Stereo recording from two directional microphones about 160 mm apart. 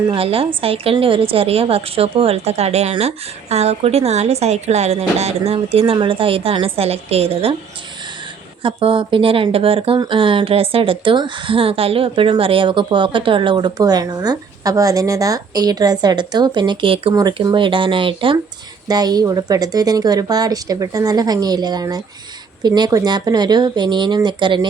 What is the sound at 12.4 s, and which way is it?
Speech, 35° right (ahead or behind).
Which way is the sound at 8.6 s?
35° right (ahead or behind).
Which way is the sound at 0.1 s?
35° right (ahead or behind).